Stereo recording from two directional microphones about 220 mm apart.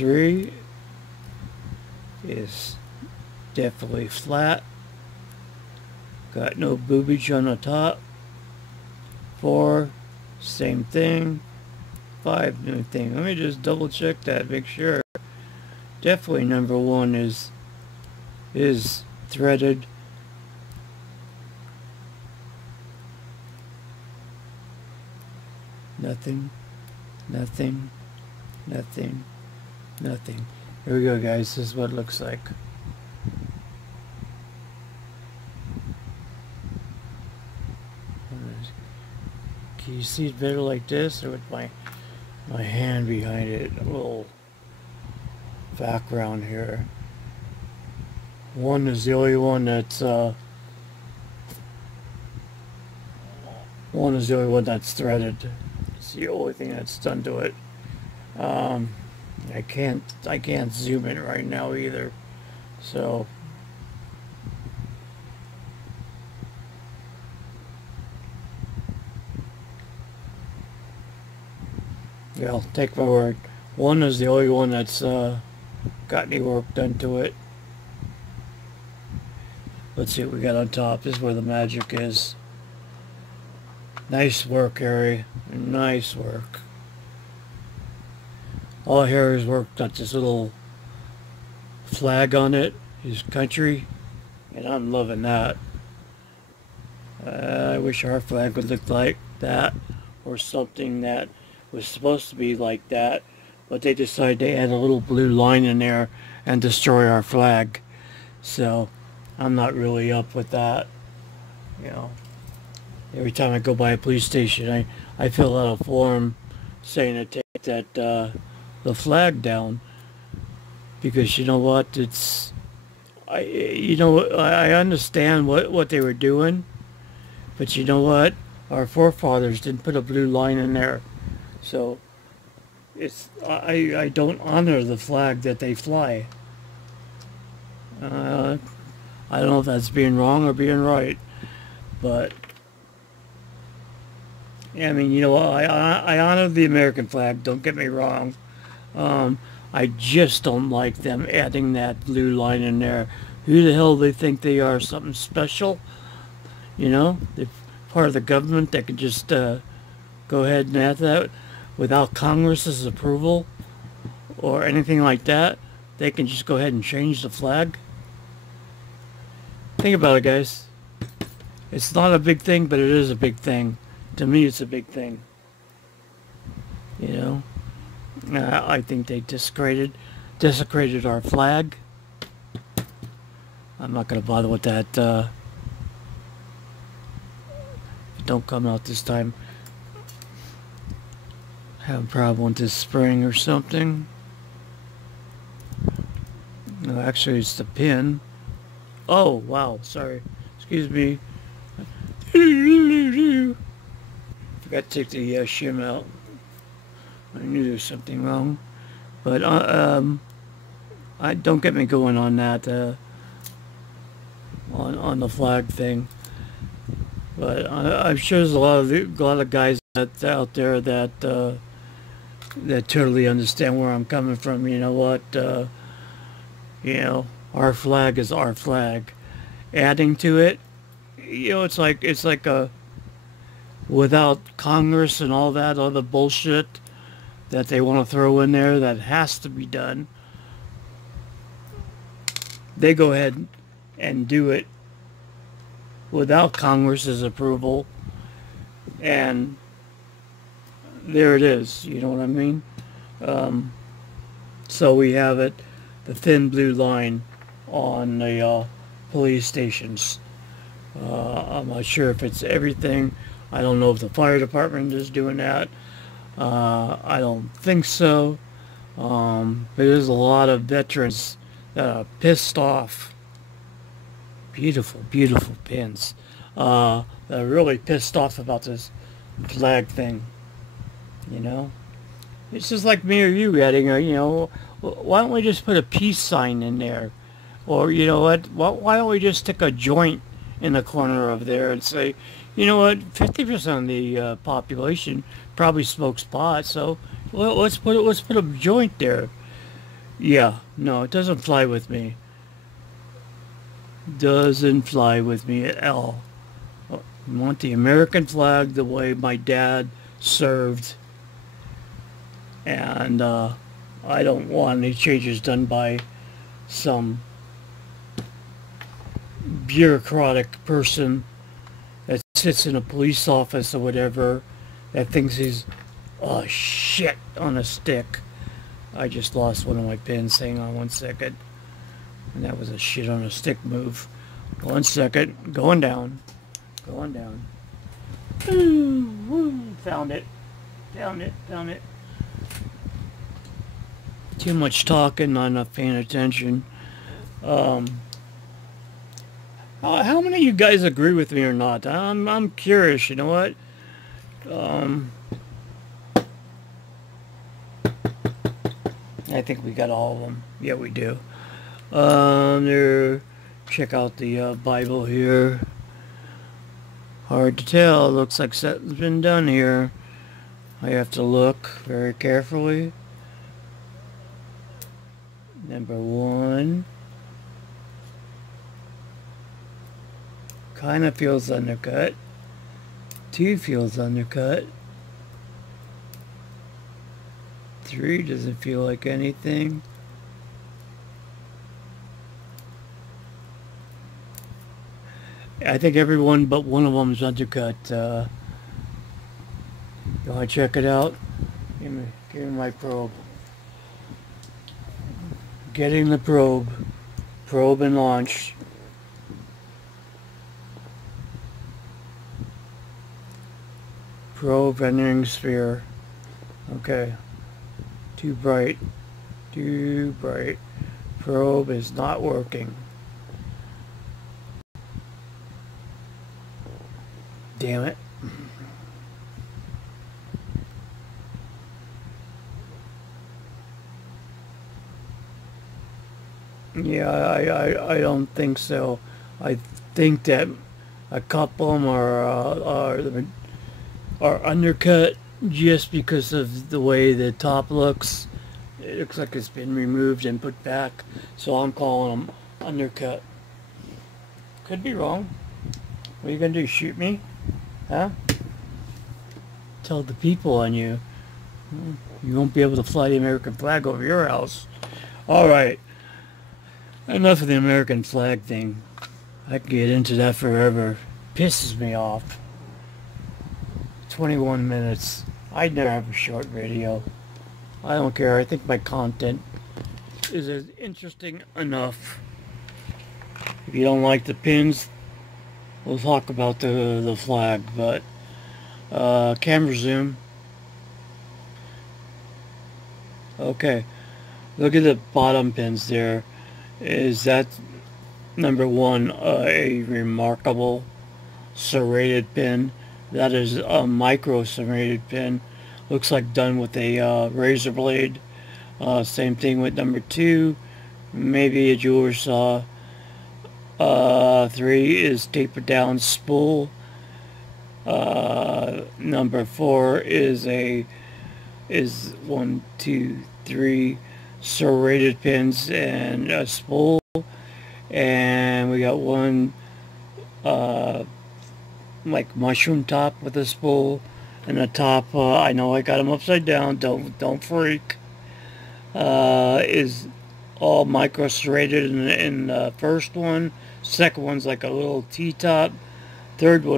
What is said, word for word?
three is definitely flat. Got no boobage on the top. Four, same thing. Five, new thing. Let me just double check that, make sure. Definitely number one is is threaded. Nothing, nothing, nothing, nothing. Here we go, guys. This is what it looks like. Can you see it better like this, or with my my hand behind it? A little background here. One is the only one that's uh, one is the only one that's threaded. It's the only thing that's done to it. Um, I can't I can't zoom it right now either. So yeah, I'll take my word. One is the only one that's uh, got any work done to it. Let's see what we got on top. This is where the magic is. Nice work, Harry. Nice work. All Harry's work got this little flag on it, his country, and I'm loving that. Uh, I wish our flag would look like that, or something that was supposed to be like that, but they decided to add a little blue line in there and destroy our flag. So I'm not really up with that. You know, every time I go by a police station, I, I fill out a form saying to take that uh, the flag down, because you know what, it's I you know I understand what what they were doing, but you know what, our forefathers didn't put a blue line in there. So it's I I don't honor the flag that they fly. Uh, I don't know if that's being wrong or being right, but yeah, I mean, you know, I I honor the American flag. Don't get me wrong. Um, I just don't like them adding that blue line in there. Who the hell they think they are? Something special? You know, they're part of the government that can just uh, go ahead and add that without Congress's approval or anything like that. They can just go ahead and change the flag. Think about it, guys. It's not a big thing, but it is a big thing. To me, it's a big thing. You know, uh, I think they desecrated, desecrated our flag. I'm not going to bother with that. Uh, don't come out this time. Have a problem with this spring or something. No, actually, it's the pin. Oh, wow. Sorry. Excuse me. Forgot to take the uh, shim out. I knew there was something wrong. But, uh, um, I don't get me going on that, uh, on, on the flag thing. But I, I'm sure there's a lot of, a lot of guys that, out there that, uh, that totally understand where I'm coming from. You know what, uh, you know, our flag is our flag. Adding to it, you know, it's like, it's like a, without Congress and all that other bullshit that they want to throw in there that has to be done, they go ahead and do it without Congress's approval, and there it is. You know what I mean? Um, so we have it, the thin blue line on the uh, police stations. Uh, I'm not sure if it's everything. I don't know if the fire department is doing that. Uh, I don't think so. Um, but there's a lot of veterans that are pissed off Beautiful, beautiful pins. Uh, they're really pissed off about this flag thing. You know? It's just like me or you adding a, you know, why don't we just put a peace sign in there? Or, you know what, why don't we just stick a joint in the corner of there and say, you know what, fifty percent of the uh, population probably smokes pot, so well, let's put let's put a joint there. Yeah, no, it doesn't fly with me. Doesn't fly with me at all. I want the American flag the way my dad served, and uh, I don't want any changes done by some bureaucratic person that sits in a police office or whatever that thinks he's oh shit on a stick. I just lost one of my pins. Hang on one second. And that was a shit on a stick move. One second. Going down. Going down. Ooh, woo. Found it. Found it. Found it. Too much talking, not enough paying attention. Um... Uh, how many of you guys agree with me or not? I'm I'm curious. You know what? Um, I think we got all of them. Yeah, we do. Um, there. Check out the uh, Bible here. Hard to tell. Looks like something's been done here. I have to look very carefully. Number one. Kind of feels undercut. Two feels undercut. Three doesn't feel like anything. I think everyone but one of them is undercut. Uh, you want to check it out? Give me, give me my probe. Getting the probe. Probe and launch. Probe entering sphere. Okay. Too bright. Too bright. Probe is not working. Damn it. Yeah, I, I, I don't think so. I think that a couple of them are, uh, are the are undercut just because of the way the top looks. It looks like it's been removed and put back, so I'm calling them undercut. Could be wrong. What are you gonna do, shoot me? Huh? Tell the people on you. You won't be able to fly the American flag over your house. Alright. Enough of the American flag thing. I can get into that forever. Pisses me off. twenty-one minutes. I'd never have a short video. I don't care. I think my content is interesting enough. If you don't like the pins, we'll talk about the, the flag. But uh, camera zoom. Okay. Look at the bottom pins there. Is that number one uh, a remarkable serrated pin? That is a micro serrated pin. Looks like done with a uh, razor blade. Uh, same thing with number two. Maybe a jeweler saw. Uh, three is tapered down spool. Uh, number four is a is one, two, three serrated pins and a spool. And we got one uh, like mushroom top with a spool, and the top uh, I know I got them upside down, don't don't freak, uh, is all micro serrated in, in the first one. Second one's like a little T-top. Third one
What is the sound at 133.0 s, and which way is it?
Speech, 50° left (ahead or behind).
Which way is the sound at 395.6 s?
40° left (ahead or behind).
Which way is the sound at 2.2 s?
30° left (ahead or behind).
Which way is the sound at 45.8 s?
15° left (ahead or behind).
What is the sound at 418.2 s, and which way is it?
Speech, 15° left (ahead or behind).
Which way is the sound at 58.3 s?
Centre (ahead or behind).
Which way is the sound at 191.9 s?
50° left (ahead or behind).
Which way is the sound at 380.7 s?
50° left (ahead or behind).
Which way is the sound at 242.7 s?
45° left (ahead or behind).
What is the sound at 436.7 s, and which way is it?
Speech, 15° left (ahead or behind).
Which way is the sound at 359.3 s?
50° left (ahead or behind).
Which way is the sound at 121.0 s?
35° left (ahead or behind).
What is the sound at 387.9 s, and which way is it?
Speech, 50° left (ahead or behind).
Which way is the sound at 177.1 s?
40° left (ahead or behind).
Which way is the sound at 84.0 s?
45° left (ahead or behind).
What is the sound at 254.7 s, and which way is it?
Speech, 40° left (ahead or behind).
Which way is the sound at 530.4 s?
Centre (ahead or behind).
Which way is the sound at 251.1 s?
45° left (ahead or behind).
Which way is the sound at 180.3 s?
20° left (ahead or behind).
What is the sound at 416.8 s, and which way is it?
Speech, 15° left (ahead or behind).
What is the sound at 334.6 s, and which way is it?
Speech, 45° left (ahead or behind).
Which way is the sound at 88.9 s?
25° left (ahead or behind).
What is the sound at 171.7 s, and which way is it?
Speech, 35° left (ahead or behind).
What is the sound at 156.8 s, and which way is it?
Speech, 30° left (ahead or behind).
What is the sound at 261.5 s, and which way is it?
Speech, 35° left (ahead or behind).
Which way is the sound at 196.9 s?
45° left (ahead or behind).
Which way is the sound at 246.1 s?
50° left (ahead or behind).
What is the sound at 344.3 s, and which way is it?
Speech, 25° left (ahead or behind).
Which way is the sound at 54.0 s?
15° left (ahead or behind).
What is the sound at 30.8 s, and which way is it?
Speech, 15° left (ahead or behind).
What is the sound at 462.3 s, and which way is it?
Speech, 25° left (ahead or behind).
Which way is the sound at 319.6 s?
40° left (ahead or behind).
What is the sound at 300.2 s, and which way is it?
Speech, 45° left (ahead or behind).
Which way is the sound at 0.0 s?
30° left (ahead or behind).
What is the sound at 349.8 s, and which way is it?
Speech, 45° left (ahead or behind).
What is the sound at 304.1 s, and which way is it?
Speech, 45° left (ahead or behind).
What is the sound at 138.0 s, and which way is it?
Speech, 50° left (ahead or behind).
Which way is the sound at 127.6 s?
35° left (ahead or behind).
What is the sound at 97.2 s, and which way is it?
Speech, 40° left (ahead or behind).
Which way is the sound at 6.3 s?
30° left (ahead or behind).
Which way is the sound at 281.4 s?
45° left (ahead or behind).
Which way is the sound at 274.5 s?
45° left (ahead or behind).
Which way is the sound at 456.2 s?
15° left (ahead or behind).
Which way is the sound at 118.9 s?
35° left (ahead or behind).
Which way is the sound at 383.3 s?
50° left (ahead or behind).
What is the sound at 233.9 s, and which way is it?
Speech, 45° left (ahead or behind).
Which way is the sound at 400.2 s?
20° left (ahead or behind).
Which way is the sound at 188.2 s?
45° left (ahead or behind).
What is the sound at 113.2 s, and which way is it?
Speech, 45° left (ahead or behind).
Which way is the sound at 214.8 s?
30° left (ahead or behind).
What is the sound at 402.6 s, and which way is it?
Speech, 15° left (ahead or behind).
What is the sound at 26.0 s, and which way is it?
Speech, 35° left (ahead or behind).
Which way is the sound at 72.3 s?
15° left (ahead or behind).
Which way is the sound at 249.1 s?
40° left (ahead or behind).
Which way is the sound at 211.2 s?
45° left (ahead or behind).